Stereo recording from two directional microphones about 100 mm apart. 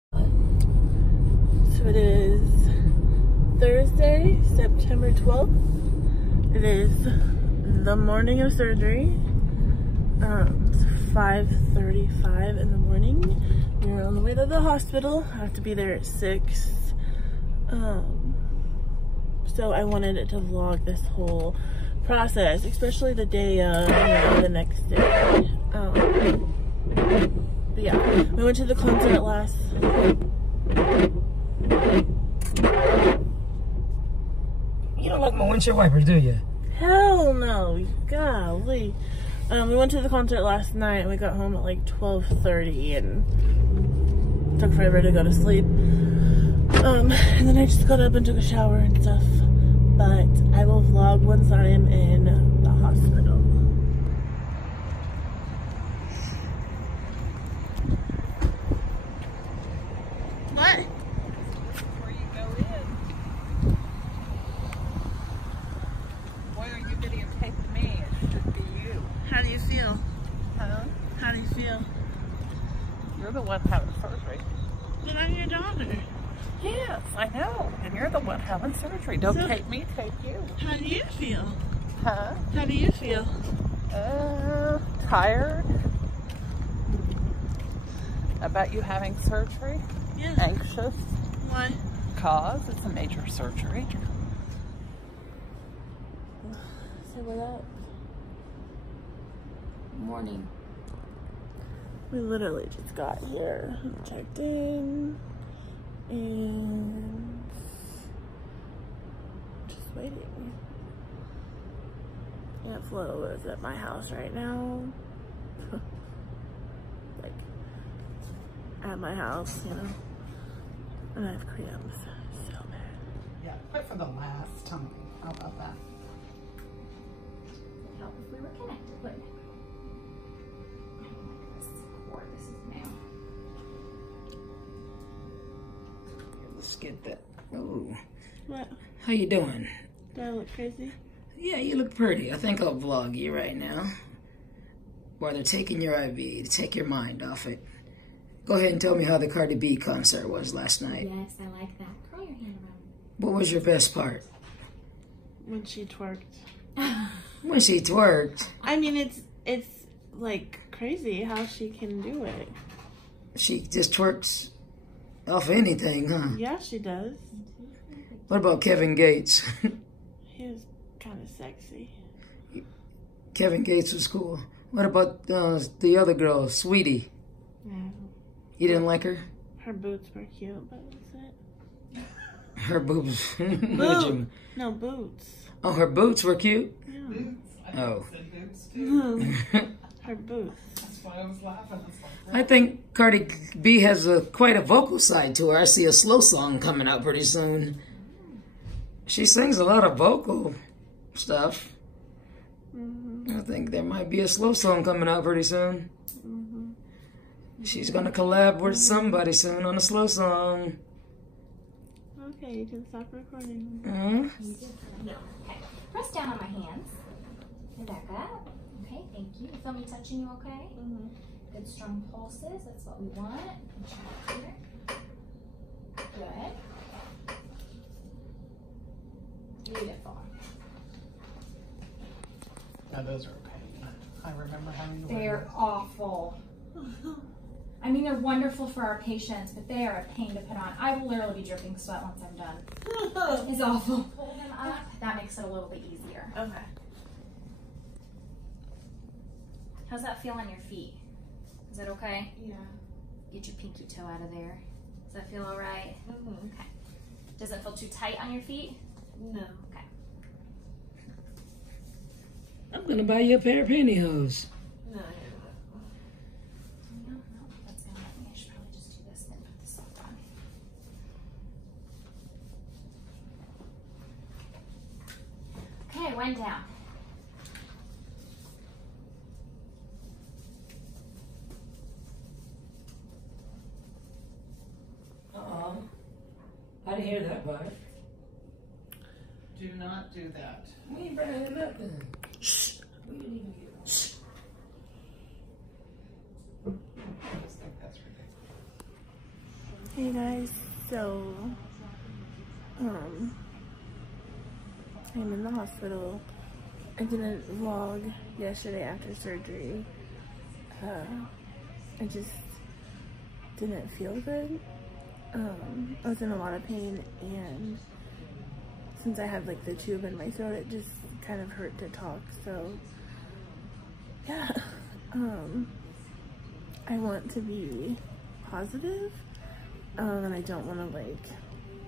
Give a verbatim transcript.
So it is Thursday, September twelfth. It is the morning of surgery. Um, it's five thirty-five in the morning. We're on the way to the hospital. I have to be there at six. Um, so I wanted to vlog this whole process, especially the day of, you know, the next day. Um, but yeah, we went to the concert last. You don't like my windshield wipers, do you? Hell no, golly. Um, we went to the concert last night and we got home at like twelve thirty and took forever to go to sleep. Um, and then I just got up and took a shower and stuff. But I will vlog once I'm in the hospital. What? Before you go in. Why are you videotaping me? It should be you. How do you feel? Huh? How do you feel? You're the one having surgery. But I'm your daughter. Yes, I know. And you're the one having surgery. Don't so, take me, take you. How do you feel? Huh? How do you feel? Uh, tired. About you having surgery? Yeah. Anxious. Why? Because it's a major surgery. Say what up. Morning. We literally just got here, checked in, and just waiting. Aunt Flo is at my house right now. Like, at my house, you know. And I have cramps, so bad. Yeah, but for the last time. How about that? Help if we were connected, but this is now. Let's get that. Oh. What? How you doing? Do I look crazy? Yeah, you look pretty. I think I'll vlog you right now. While they're taking your I V to take your mind off it. Go ahead and tell me how the Cardi B concert was last night. Yes, I like that. Curl your hand around. What was your best part? When she twerked. When she twerked? I mean, it's it's like crazy how she can do it. She just twerks off anything, huh? Yeah, she does. What about Kevin Gates? He was kind of sexy. Kevin Gates was cool. What about uh, the other girl, Sweetie? Yeah. You didn't like her? Her boots were cute, but that's it. Her boobs. Boot. No, boots. Oh, her boots were cute? Yeah. Boots. I oh. Said boots too. Her boots. That's why I was laughing. I think Cardi B has a quite a vocal side to her. I see a slow song coming out pretty soon. She sings a lot of vocal stuff. Mm-hmm. I think there might be a slow song coming out pretty soon. Mm-hmm. She's gonna collab with somebody soon on a slow song. Okay, you can stop recording. Uh-huh. No. Okay. Press down on my hands. And back up. Okay, thank you. You feel me touching you okay? Mm-hmm. Good strong pulses. That's what we want. Here. Good. Beautiful. Now those are a pain. I remember having to wear them. They're awful. I mean, they're wonderful for our patients, but they are a pain to put on. I will literally be dripping sweat once I'm done. It's awful. Pull them up. That makes it a little bit easier. Okay. How's that feel on your feet? Is that okay? Yeah. Get your pinky toe out of there. Does that feel all right? Mm-hmm. Okay. Does it feel too tight on your feet? No. Okay. I'm going to buy you a pair of pantyhose. No. Okay, one down. Uh-oh. I didn't hear that part. Do not do that. We ain't bringing it up then. Shh. We didn't even get it. Shh. I just think that's ridiculous. Hey guys, so um I'm in the hospital. I didn't vlog yesterday after surgery. Uh, I just didn't feel good. Um, I was in a lot of pain, and since I had like the tube in my throat, it just kind of hurt to talk. So yeah, um, I want to be positive, um, and I don't want to like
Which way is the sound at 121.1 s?
20° right (ahead or behind).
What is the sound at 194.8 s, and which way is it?
Speech, 40° left (ahead or behind).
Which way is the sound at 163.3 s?
30° left (ahead or behind).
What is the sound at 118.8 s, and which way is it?
A woman's voice, 15° right (ahead or behind).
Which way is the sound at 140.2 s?
10° left (ahead or behind).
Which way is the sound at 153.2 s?
30° left (ahead or behind).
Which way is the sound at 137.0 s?
25° left (ahead or behind).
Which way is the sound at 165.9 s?
35° left (ahead or behind).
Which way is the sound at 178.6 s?
30° left (ahead or behind).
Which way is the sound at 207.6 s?
25° left (ahead or behind).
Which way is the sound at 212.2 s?
Centre (ahead or behind).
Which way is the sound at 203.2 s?
25° left (ahead or behind).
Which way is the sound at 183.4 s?
Centre (ahead or behind).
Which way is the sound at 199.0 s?
30° left (ahead or behind).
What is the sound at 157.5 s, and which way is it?
Speech, 30° left (ahead or behind).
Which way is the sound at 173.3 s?
30° left (ahead or behind).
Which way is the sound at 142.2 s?
30° left (ahead or behind).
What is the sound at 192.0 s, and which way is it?
Speech, 30° left (ahead or behind).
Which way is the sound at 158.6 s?
Centre (ahead or behind).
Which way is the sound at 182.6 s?
30° left (ahead or behind).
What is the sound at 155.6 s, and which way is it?
Speech, centre (ahead or behind).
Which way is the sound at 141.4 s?
30° left (ahead or behind).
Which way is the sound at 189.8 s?
Centre (ahead or behind).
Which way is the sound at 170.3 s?
5° left (ahead or behind).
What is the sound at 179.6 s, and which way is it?
Speech, 5° left (ahead or behind).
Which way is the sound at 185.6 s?
25° left (ahead or behind).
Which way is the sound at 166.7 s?
10° left (ahead or behind).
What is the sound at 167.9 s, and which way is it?
A man's voice, 30° left (ahead or behind).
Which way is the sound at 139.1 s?
25° left (ahead or behind).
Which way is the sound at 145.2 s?
30° left (ahead or behind).